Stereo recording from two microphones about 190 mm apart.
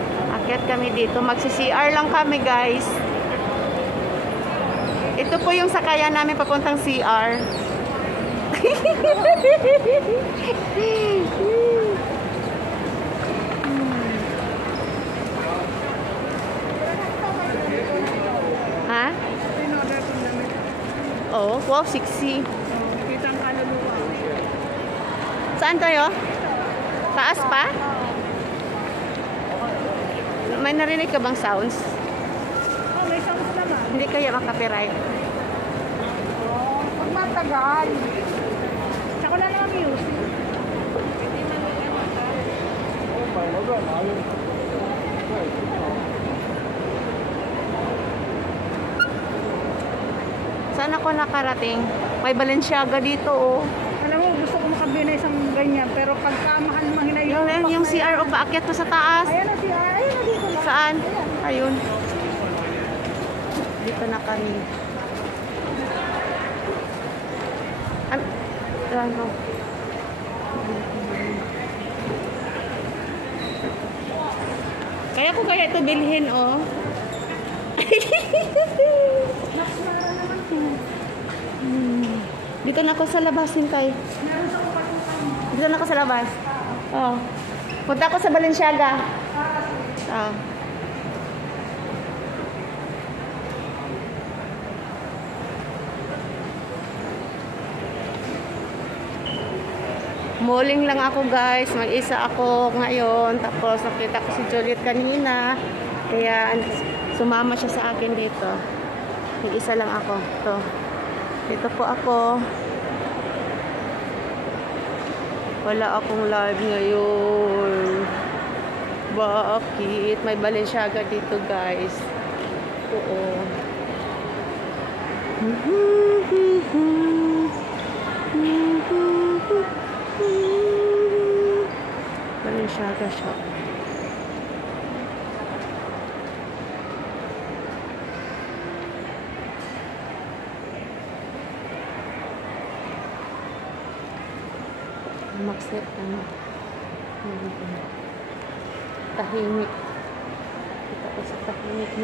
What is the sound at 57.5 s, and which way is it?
A woman's voice, centre (ahead or behind).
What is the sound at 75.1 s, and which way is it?
A woman's voice, 35° left (ahead or behind).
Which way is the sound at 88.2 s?
15° right (ahead or behind).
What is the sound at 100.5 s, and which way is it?
Speech, centre (ahead or behind).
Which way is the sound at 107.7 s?
25° left (ahead or behind).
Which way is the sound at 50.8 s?
10° left (ahead or behind).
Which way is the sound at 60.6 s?
5° left (ahead or behind).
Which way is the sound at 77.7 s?
35° left (ahead or behind).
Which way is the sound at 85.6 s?
20° left (ahead or behind).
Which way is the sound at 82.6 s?
30° left (ahead or behind).